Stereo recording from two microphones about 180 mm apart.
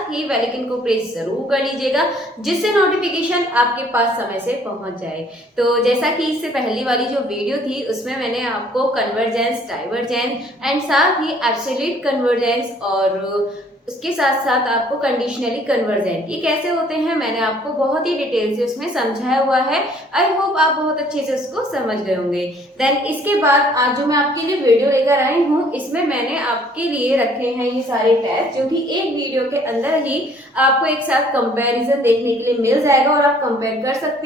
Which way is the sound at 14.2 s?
Centre (ahead or behind).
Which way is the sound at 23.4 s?
15° right (ahead or behind).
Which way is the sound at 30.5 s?
5° right (ahead or behind).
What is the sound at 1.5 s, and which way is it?
A woman's voice, centre (ahead or behind).